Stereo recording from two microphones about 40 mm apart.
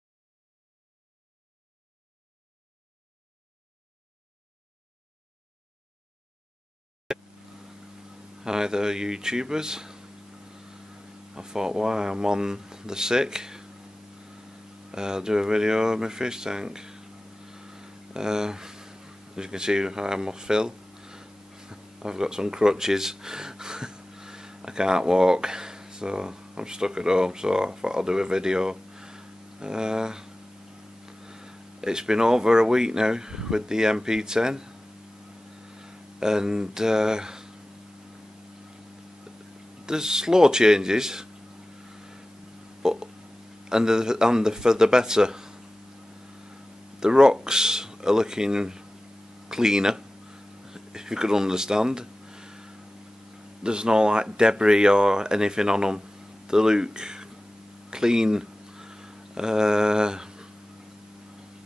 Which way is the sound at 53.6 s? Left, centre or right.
Right.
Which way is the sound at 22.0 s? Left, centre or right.
Centre.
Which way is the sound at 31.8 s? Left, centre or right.
Centre.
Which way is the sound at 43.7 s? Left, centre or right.
Centre.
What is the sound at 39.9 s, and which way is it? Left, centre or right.
Speech, centre.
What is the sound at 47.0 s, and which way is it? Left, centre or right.
Speech, centre.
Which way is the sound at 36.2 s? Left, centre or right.
Centre.